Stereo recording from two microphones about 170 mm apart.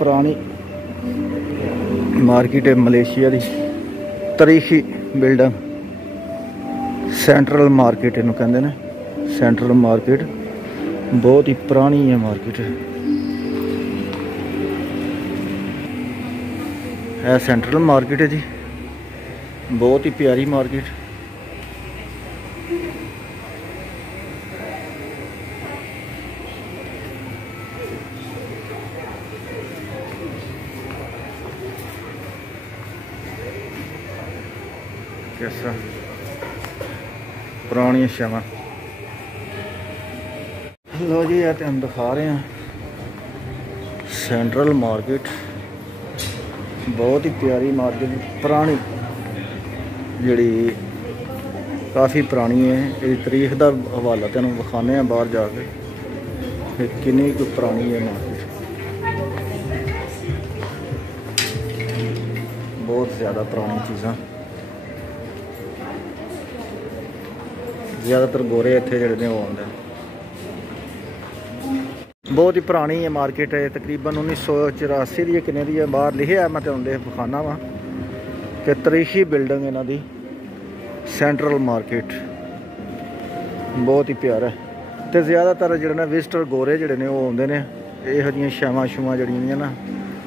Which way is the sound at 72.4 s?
5° right (ahead or behind).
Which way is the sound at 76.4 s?
5° left (ahead or behind).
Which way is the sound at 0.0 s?
45° right (ahead or behind).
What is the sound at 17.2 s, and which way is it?
Speech, 10° right (ahead or behind).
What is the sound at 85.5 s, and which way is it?
Speech, 10° right (ahead or behind).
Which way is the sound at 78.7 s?
20° right (ahead or behind).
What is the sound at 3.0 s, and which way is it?
Speech, 25° right (ahead or behind).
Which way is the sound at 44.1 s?
5° left (ahead or behind).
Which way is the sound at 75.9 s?
5° left (ahead or behind).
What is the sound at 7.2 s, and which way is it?
Speech, 15° right (ahead or behind).